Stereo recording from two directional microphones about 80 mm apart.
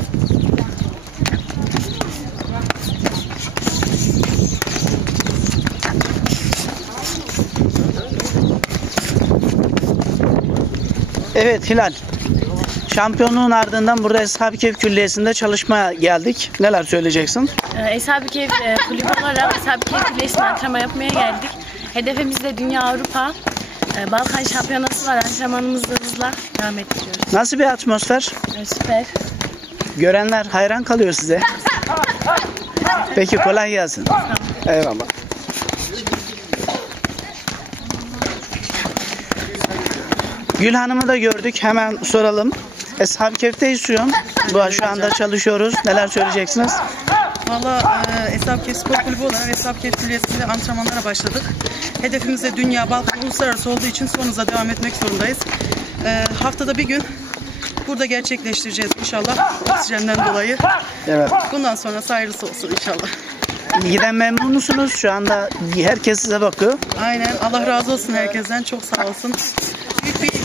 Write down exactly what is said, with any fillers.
Evet Hilal. Şampiyonluğun ardından burada Eshab-ı Kehf Külliyesi'nde çalışmaya geldik. Neler söyleyeceksin? Eshab-ı Kehf kulübü olarak Eshab-ı Kehf Külliyesi'nde antrenman yapmaya geldik. Hedefimiz de Dünya Avrupa Balkan Şampiyonası var. Antrenmanımızı hızla devam ettiriyoruz. Nasıl bir atmosfer? Süper. Görenler hayran kalıyor size. Peki kolay gelsin. Eyvallah. Gül Hanım'ı da gördük. Hemen soralım. Eshab-ı Kehf'teyiz şu an. Bu şu anda çalışıyoruz. Neler söyleyeceksiniz? Valla e, Eshab-ı Kehf Spor Kulübü olarak Eshab-ı Kehf Külliyesi'nde antrenmanlara başladık. Hedefimiz de Dünya, Balkan, uluslararası olduğu için sonumuza devam etmek zorundayız. E, haftada bir gün burada gerçekleştireceğiz inşallah. Oksijenden dolayı. Evet. Bundan sonra hayırlısı olsun inşallah. İlgiden memnun musunuz? Şu anda herkes size bakıyor. Aynen. Allah razı olsun herkesten. Çok sağ olsun. Büyük bir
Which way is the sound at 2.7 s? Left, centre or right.
Centre.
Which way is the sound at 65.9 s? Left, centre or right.
Centre.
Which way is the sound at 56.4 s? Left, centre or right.
Centre.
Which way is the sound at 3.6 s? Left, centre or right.
Left.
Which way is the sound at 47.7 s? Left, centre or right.
Left.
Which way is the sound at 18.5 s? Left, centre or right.
Centre.